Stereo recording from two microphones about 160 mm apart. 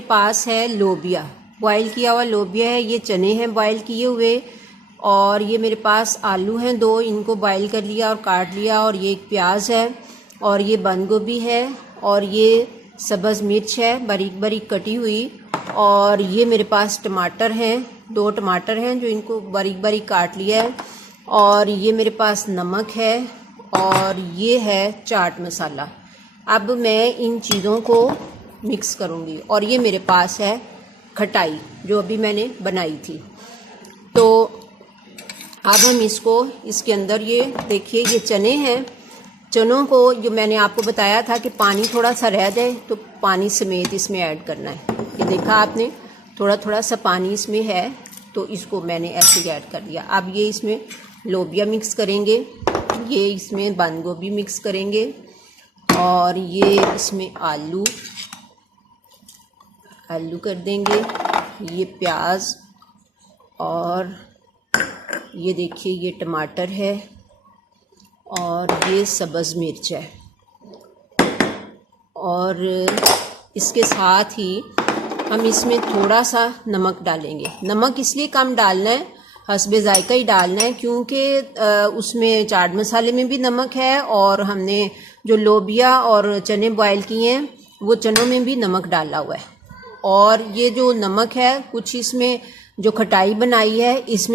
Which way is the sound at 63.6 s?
15° right (ahead or behind).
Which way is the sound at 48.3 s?
15° right (ahead or behind).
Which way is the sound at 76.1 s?
30° right (ahead or behind).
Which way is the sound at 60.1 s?
25° right (ahead or behind).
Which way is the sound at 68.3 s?
30° right (ahead or behind).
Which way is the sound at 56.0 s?
15° right (ahead or behind).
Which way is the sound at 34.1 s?
30° right (ahead or behind).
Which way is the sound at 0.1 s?
15° right (ahead or behind).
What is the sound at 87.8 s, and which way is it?
Wind chime, 20° right (ahead or behind).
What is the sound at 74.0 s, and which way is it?
Mantra, 35° right (ahead or behind).